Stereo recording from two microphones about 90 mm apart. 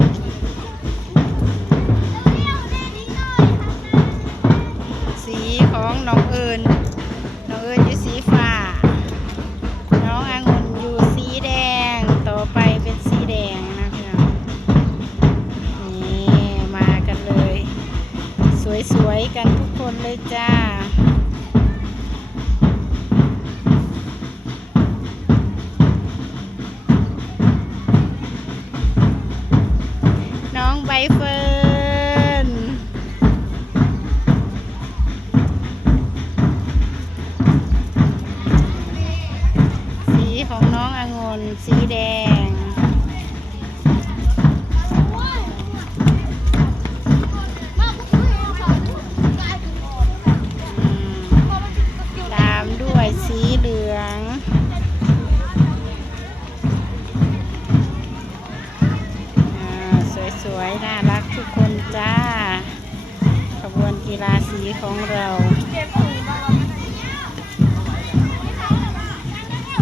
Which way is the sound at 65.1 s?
15° left (ahead or behind).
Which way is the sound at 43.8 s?
20° left (ahead or behind).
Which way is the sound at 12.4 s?
15° left (ahead or behind).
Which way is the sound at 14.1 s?
15° left (ahead or behind).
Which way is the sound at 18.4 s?
25° left (ahead or behind).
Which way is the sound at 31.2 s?
Centre (ahead or behind).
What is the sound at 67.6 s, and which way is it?
Music, 10° left (ahead or behind).